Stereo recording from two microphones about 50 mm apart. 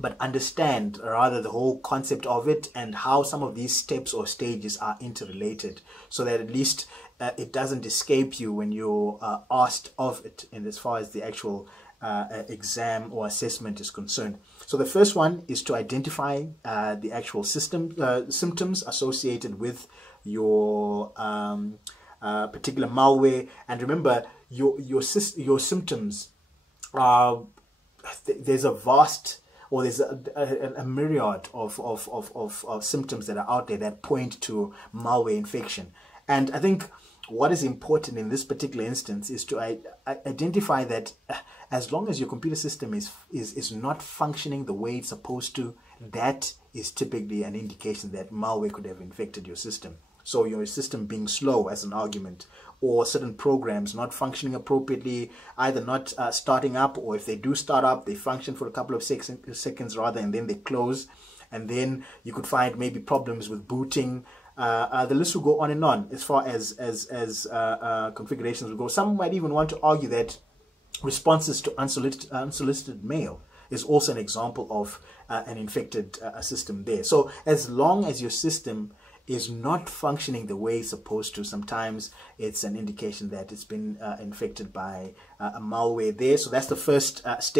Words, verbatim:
but understand rather the whole concept of it and how some of these steps or stages are interrelated, so that at least uh, it doesn't escape you when you're uh, asked of it in as far as the actual uh, exam or assessment is concerned. So the first one is to identify uh, the actual system uh, symptoms associated with your um, uh, particular malware. And remember, your your your symptoms are th there's a vast or there's a, a, a myriad of, of, of, of, of symptoms that are out there that point to malware infection. And I think what is important in this particular instance is to I, I identify that as long as your computer system is, is, is not functioning the way it's supposed to, that is typically an indication that malware could have infected your system. So your system being slow as an argument, or certain programs not functioning appropriately, either not uh, starting up, or if they do start up, they function for a couple of sec seconds rather, and then they close. And then you could find maybe problems with booting. Uh, uh, the list will go on and on as far as, as, as uh, uh, configurations will go. Some might even want to argue that responses to unsolicited, unsolicited mail is also an example of uh, an infected uh, system there. So as long as your system is not functioning the way it's supposed to, sometimes it's an indication that it's been uh, infected by uh, a malware there. So that's the first uh, stage.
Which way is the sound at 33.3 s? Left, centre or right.
Centre.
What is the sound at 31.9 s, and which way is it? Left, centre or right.
Speech, centre.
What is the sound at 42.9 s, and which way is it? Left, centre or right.
Speech, centre.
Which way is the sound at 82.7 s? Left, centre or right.
Left.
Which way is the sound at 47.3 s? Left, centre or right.
Left.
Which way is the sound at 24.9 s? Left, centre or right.
Centre.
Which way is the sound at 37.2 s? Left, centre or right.
Centre.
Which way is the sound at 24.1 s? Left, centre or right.
Left.